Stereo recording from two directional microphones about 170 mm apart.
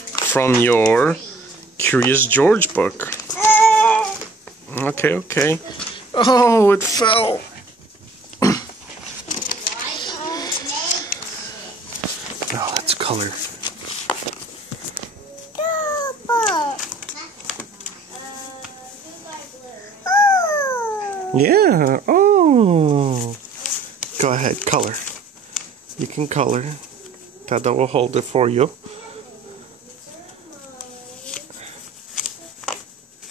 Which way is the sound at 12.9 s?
35° right (ahead or behind).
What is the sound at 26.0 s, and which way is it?
Speech, 40° right (ahead or behind).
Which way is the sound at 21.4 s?
65° right (ahead or behind).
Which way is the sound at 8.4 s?
20° left (ahead or behind).